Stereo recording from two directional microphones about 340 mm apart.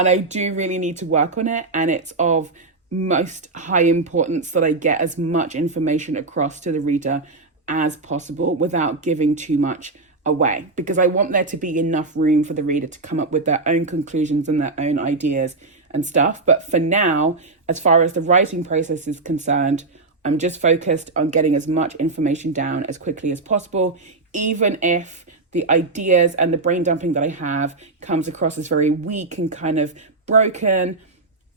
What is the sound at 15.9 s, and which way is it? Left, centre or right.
A woman's voice, right.